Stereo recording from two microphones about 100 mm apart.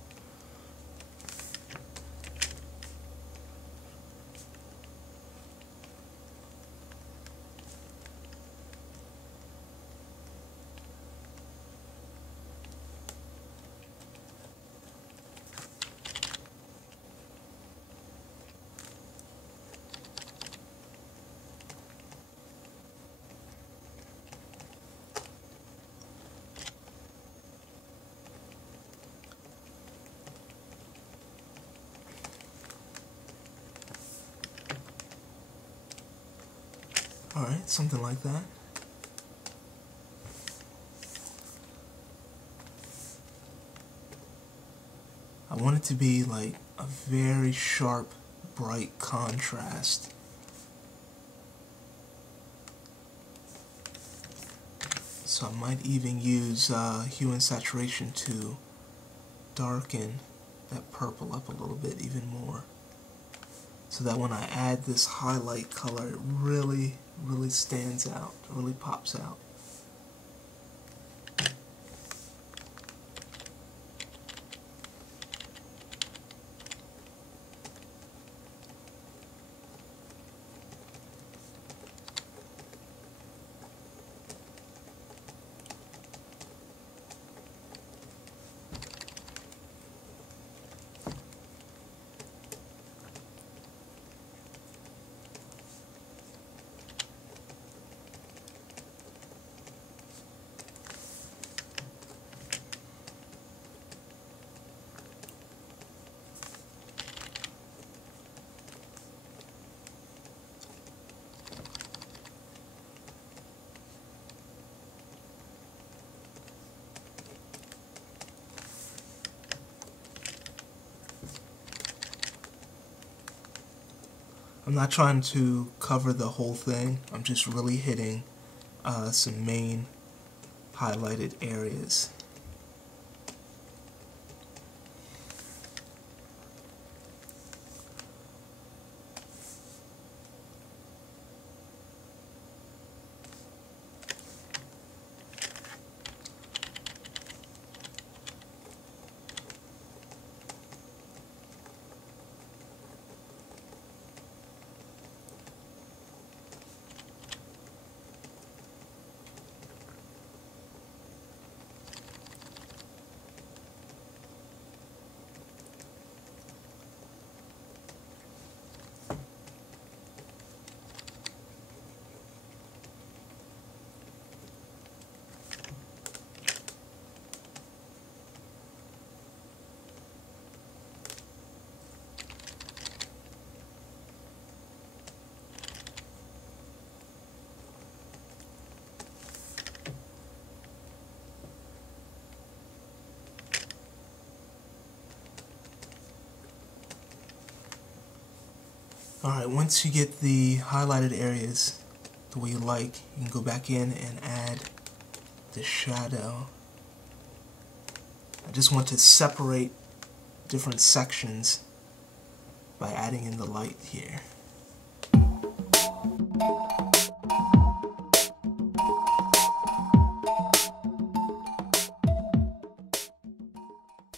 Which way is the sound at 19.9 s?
Centre (ahead or behind).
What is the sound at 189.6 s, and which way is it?
Typing, 20° right (ahead or behind).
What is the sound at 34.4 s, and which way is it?
Typing, 5° right (ahead or behind).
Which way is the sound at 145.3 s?
10° right (ahead or behind).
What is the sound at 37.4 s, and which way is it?
Speech, 5° right (ahead or behind).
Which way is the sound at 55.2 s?
5° right (ahead or behind).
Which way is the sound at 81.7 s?
Centre (ahead or behind).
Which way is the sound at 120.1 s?
15° right (ahead or behind).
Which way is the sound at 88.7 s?
Centre (ahead or behind).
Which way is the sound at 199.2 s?
Centre (ahead or behind).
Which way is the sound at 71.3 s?
10° right (ahead or behind).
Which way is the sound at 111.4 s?
5° left (ahead or behind).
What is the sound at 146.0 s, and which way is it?
Typing, 5° left (ahead or behind).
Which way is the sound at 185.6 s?
Centre (ahead or behind).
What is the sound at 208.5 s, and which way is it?
Speech, 5° right (ahead or behind).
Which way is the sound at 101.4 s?
5° right (ahead or behind).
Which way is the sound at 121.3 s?
Centre (ahead or behind).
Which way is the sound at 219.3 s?
Centre (ahead or behind).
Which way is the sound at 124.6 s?
Centre (ahead or behind).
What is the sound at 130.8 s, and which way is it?
Speech, centre (ahead or behind).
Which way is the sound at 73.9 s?
5° left (ahead or behind).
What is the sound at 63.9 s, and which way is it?
Speech, 5° right (ahead or behind).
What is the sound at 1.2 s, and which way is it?
Typing, 10° right (ahead or behind).